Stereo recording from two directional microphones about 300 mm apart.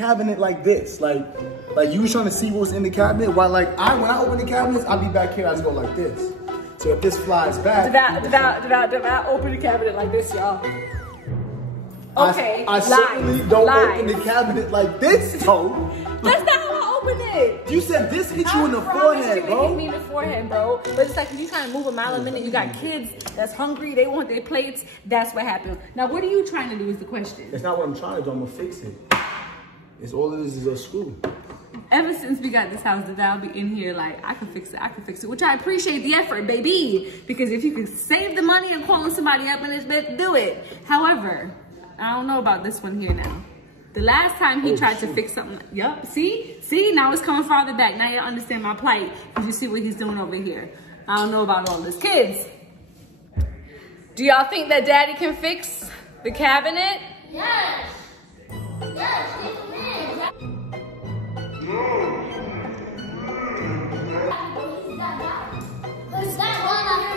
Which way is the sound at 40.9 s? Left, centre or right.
Left.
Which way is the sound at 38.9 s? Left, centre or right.
Centre.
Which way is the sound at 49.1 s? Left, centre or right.
Centre.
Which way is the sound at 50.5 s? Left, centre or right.
Left.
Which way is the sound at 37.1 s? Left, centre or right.
Centre.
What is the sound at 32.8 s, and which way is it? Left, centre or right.
A woman's voice, left.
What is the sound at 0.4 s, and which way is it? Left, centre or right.
A man's voice, centre.